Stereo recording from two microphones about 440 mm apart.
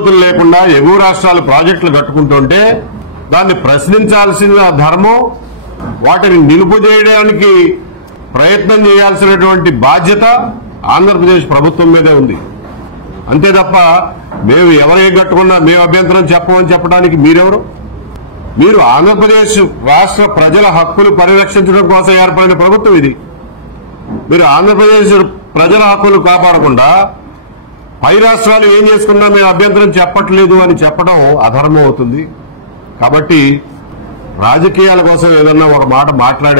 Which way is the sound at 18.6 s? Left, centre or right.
Left.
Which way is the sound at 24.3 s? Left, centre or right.
Left.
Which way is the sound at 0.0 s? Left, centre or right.
Left.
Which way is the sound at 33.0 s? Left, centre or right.
Left.